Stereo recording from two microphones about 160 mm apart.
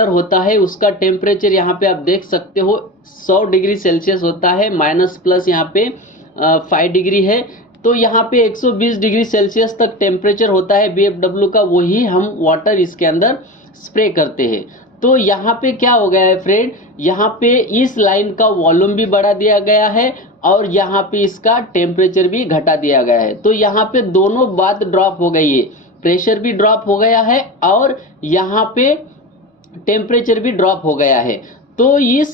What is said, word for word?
होता है उसका टेम्परेचर यहाँ पे आप देख सकते हो सौ डिग्री सेल्सियस होता है, माइनस प्लस यहाँ पे फाइव डिग्री है। तो यहाँ पे एक सौ बीस डिग्री सेल्सियस तक टेम्परेचर होता है बी एफ डब्ल्यू का, वही हम वाटर इसके अंदर स्प्रे करते हैं। तो यहाँ पे क्या हो गया है फ्रेंड, यहाँ पे इस लाइन का वॉल्यूम भी बढ़ा दिया गया है और यहाँ पे इसका टेम्परेचर भी घटा दिया गया है। तो यहाँ पे दोनों बात ड्रॉप हो गई है, प्रेशर भी ड्रॉप हो गया है और यहाँ पे टेम्परेचर भी ड्रॉप हो गया है। तो इस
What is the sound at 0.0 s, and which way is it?
Speech, 60° left (ahead or behind).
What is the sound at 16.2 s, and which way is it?
Speech, 55° left (ahead or behind).